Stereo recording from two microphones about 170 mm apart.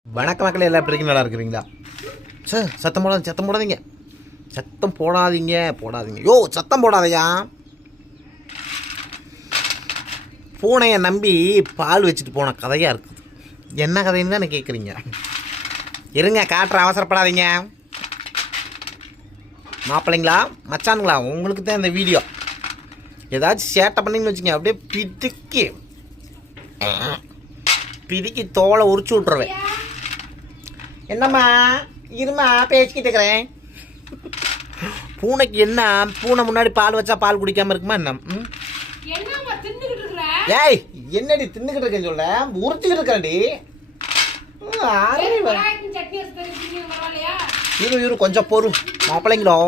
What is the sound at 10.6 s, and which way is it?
Speech, 15° right (ahead or behind).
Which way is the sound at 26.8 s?
15° right (ahead or behind).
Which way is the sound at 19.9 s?
10° right (ahead or behind).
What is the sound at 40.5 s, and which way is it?
Speech, 15° right (ahead or behind).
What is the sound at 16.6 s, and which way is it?
Speech, 15° right (ahead or behind).